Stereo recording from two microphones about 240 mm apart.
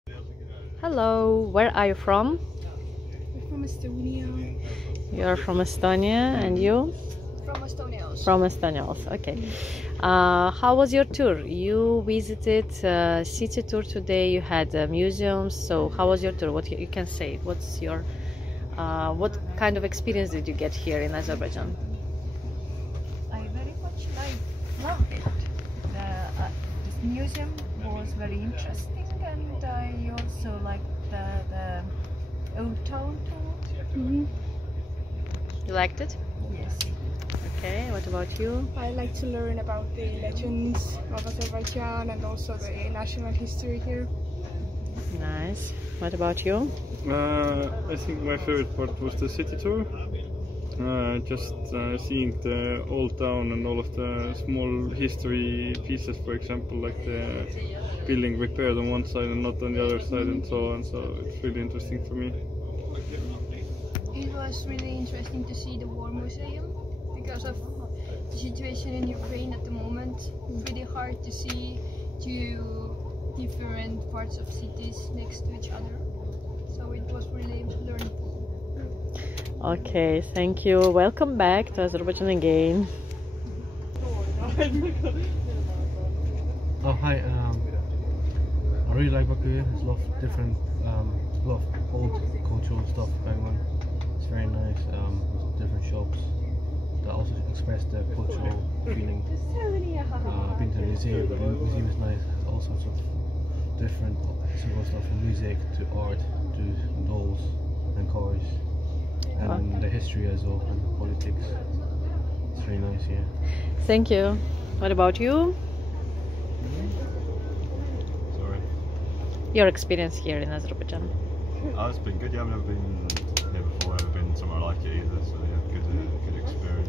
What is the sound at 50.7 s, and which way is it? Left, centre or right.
Speech, centre.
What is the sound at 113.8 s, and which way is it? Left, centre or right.
Speech, centre.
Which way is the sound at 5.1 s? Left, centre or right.
Centre.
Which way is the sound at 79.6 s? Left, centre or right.
Centre.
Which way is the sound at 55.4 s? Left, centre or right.
Right.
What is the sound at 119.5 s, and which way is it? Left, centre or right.
Speech, centre.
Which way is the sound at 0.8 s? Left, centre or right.
Centre.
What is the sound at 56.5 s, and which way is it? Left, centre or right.
Speech, centre.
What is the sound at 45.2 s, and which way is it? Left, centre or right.
Speech, centre.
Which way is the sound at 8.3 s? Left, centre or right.
Centre.